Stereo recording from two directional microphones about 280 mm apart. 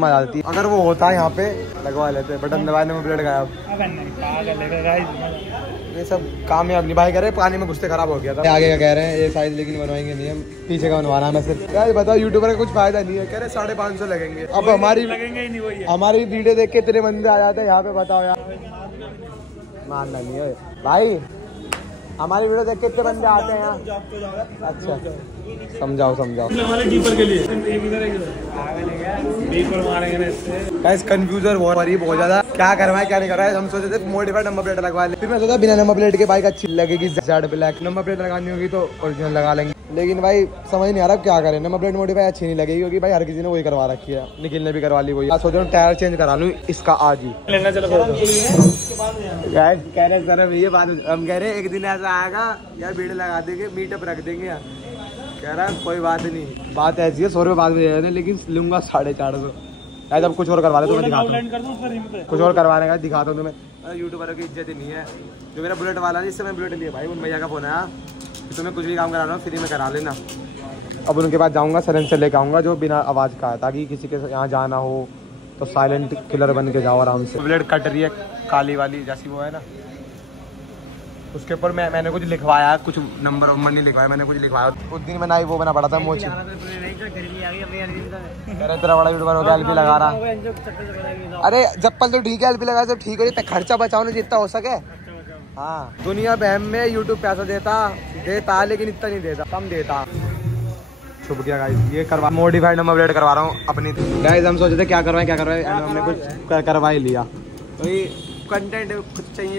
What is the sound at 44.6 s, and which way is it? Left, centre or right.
Speech, left.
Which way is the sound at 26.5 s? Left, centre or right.
Centre.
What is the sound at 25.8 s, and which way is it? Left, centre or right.
A man's voice, centre.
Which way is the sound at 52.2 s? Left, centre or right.
Centre.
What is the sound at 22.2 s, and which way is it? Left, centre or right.
A man's voice, centre.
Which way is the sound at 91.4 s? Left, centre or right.
Right.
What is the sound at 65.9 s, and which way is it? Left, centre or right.
A man's voice, centre.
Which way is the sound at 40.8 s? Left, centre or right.
Centre.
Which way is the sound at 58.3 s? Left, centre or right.
Centre.